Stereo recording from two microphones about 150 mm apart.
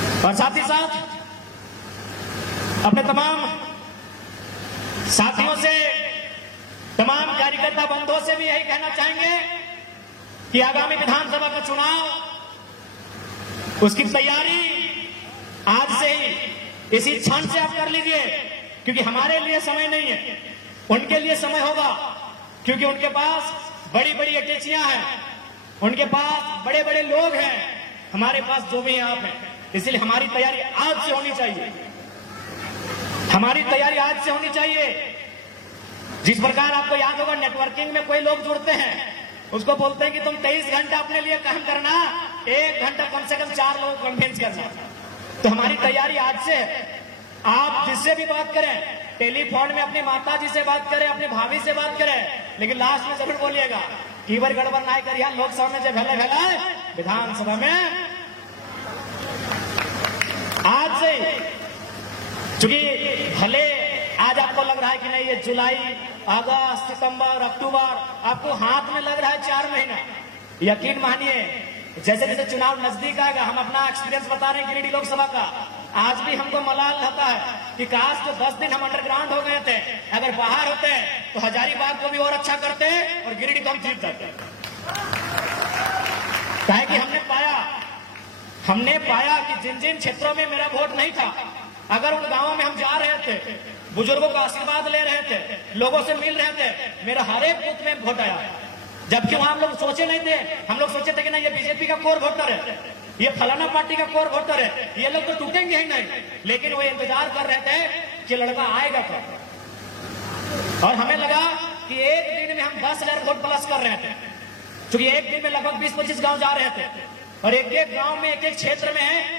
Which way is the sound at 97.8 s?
25° left (ahead or behind).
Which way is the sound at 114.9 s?
25° left (ahead or behind).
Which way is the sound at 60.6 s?
25° left (ahead or behind).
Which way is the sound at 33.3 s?
25° left (ahead or behind).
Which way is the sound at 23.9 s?
25° left (ahead or behind).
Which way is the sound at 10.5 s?
25° left (ahead or behind).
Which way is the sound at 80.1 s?
25° left (ahead or behind).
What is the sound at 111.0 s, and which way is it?
A man's voice, 25° left (ahead or behind).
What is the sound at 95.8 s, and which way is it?
A man's voice, 25° left (ahead or behind).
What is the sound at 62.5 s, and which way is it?
A man's voice, 25° left (ahead or behind).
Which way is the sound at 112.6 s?
25° left (ahead or behind).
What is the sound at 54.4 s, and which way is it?
A man's voice, 25° left (ahead or behind).